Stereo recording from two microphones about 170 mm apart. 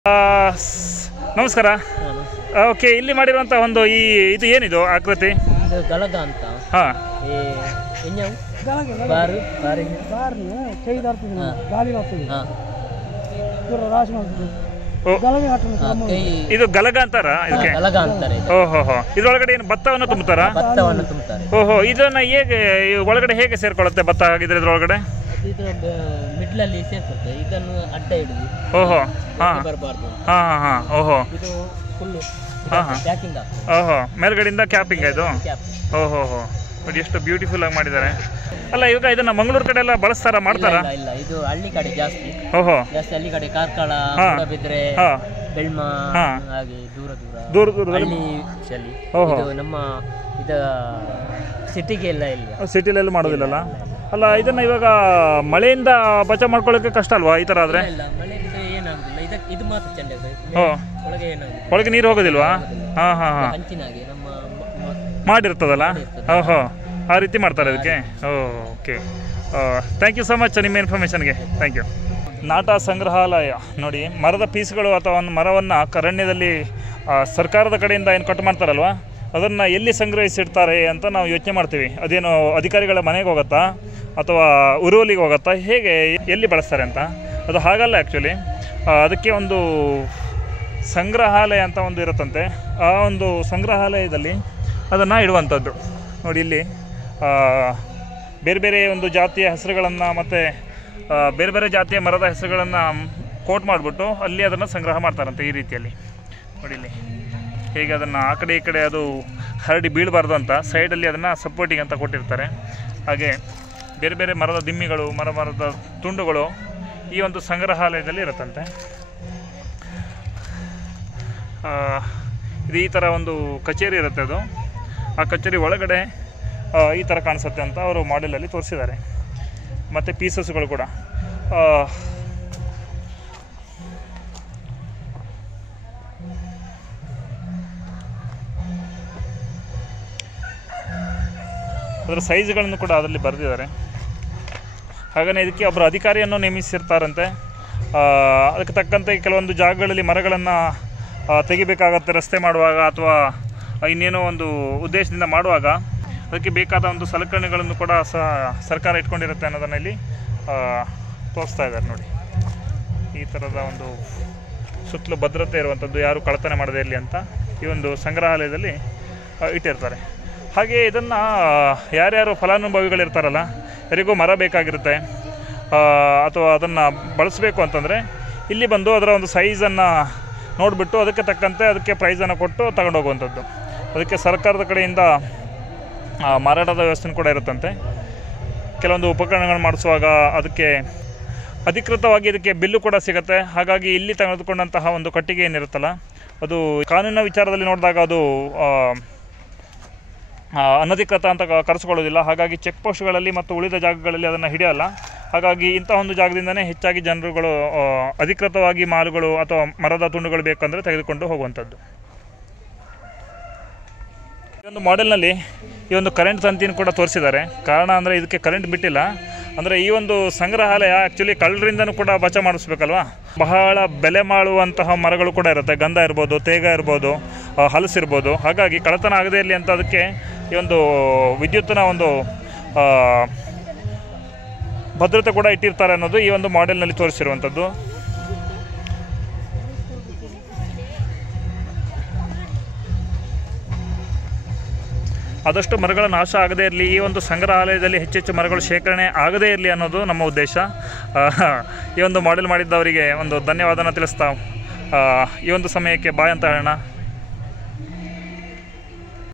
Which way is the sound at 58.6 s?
90° right.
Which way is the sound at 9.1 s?
25° right (ahead or behind).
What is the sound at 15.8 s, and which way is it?
Speech, 30° right (ahead or behind).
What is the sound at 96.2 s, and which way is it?
A man's voice, 20° right (ahead or behind).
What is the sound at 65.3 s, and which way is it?
Speech, 10° right (ahead or behind).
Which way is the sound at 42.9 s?
30° right (ahead or behind).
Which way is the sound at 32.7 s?
5° right (ahead or behind).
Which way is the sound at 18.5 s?
5° right (ahead or behind).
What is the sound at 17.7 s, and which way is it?
Speech, 25° right (ahead or behind).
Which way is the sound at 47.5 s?
15° right (ahead or behind).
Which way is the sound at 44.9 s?
10° right (ahead or behind).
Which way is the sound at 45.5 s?
30° right (ahead or behind).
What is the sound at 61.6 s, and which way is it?
A man's voice, centre (ahead or behind).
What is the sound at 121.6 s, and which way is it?
Speech, 5° right (ahead or behind).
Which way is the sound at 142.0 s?
Centre (ahead or behind).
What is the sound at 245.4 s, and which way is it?
A man's voice, 10° right (ahead or behind).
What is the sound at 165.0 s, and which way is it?
Speech, 5° left (ahead or behind).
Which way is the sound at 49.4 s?
5° right (ahead or behind).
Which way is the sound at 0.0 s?
Centre (ahead or behind).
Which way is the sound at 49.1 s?
15° right (ahead or behind).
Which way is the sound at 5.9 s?
25° right (ahead or behind).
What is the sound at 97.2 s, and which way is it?
A man's voice, 5° right (ahead or behind).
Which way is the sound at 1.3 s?
5° right (ahead or behind).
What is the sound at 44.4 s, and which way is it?
A man's voice, 35° right (ahead or behind).